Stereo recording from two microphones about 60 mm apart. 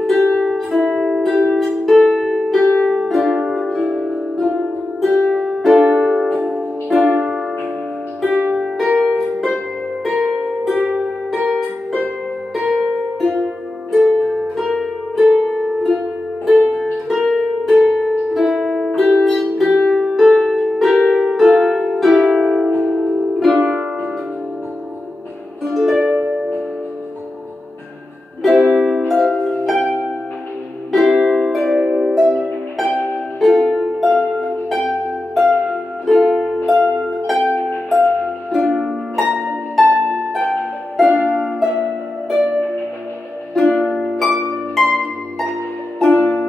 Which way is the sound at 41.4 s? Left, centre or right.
Centre.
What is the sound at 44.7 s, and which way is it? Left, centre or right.
Music, centre.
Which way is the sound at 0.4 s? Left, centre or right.
Centre.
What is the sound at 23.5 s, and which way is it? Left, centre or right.
Music, right.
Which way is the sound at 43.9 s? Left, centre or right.
Centre.